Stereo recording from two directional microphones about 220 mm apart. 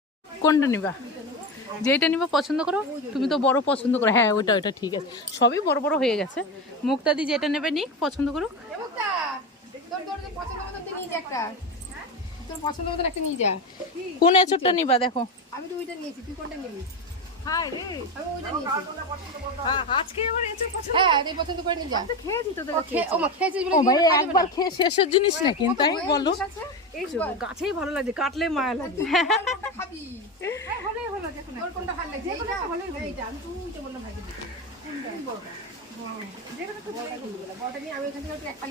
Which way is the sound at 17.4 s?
15° left (ahead or behind).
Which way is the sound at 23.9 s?
15° left (ahead or behind).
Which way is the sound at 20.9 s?
20° right (ahead or behind).